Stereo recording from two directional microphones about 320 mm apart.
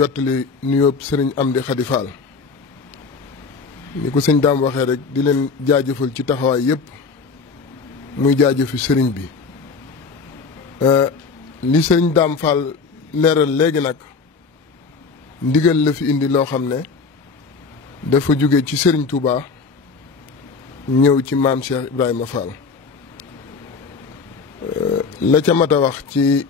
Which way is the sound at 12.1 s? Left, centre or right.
Centre.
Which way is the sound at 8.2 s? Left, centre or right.
Centre.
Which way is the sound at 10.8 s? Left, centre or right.
Centre.